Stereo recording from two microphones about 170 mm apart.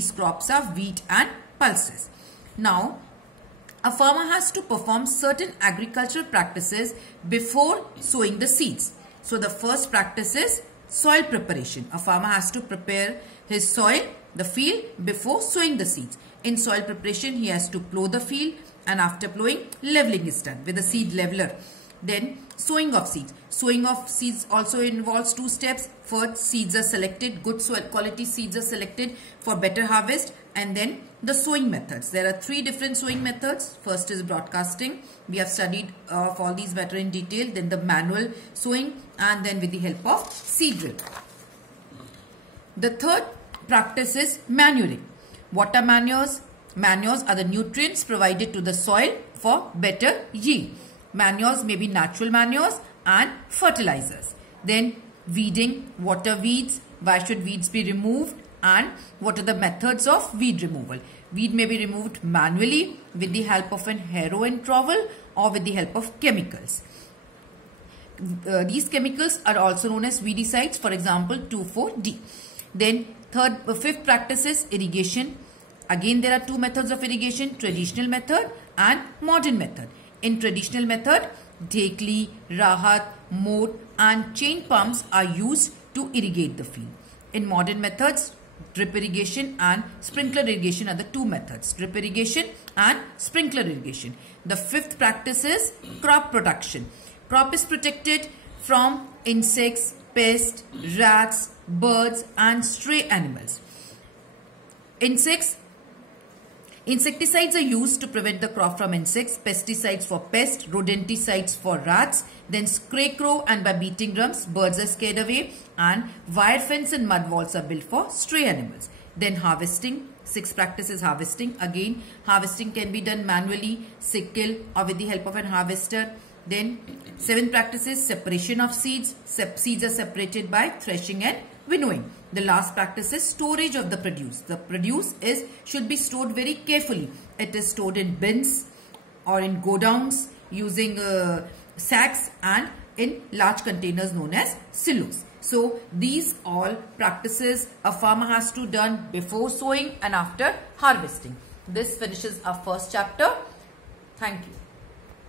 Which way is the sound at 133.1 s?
60° right (ahead or behind).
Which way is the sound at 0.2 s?
60° right (ahead or behind).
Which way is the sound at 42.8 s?
65° right (ahead or behind).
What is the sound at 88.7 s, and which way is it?
A woman's voice, 50° right (ahead or behind).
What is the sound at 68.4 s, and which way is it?
A woman's voice, 50° right (ahead or behind).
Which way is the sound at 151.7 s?
5° left (ahead or behind).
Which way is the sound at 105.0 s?
55° right (ahead or behind).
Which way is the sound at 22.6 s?
60° right (ahead or behind).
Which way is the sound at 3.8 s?
60° right (ahead or behind).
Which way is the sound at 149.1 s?
35° right (ahead or behind).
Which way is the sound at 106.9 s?
55° right (ahead or behind).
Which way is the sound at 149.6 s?
10° right (ahead or behind).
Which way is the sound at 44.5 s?
55° right (ahead or behind).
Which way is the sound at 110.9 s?
55° right (ahead or behind).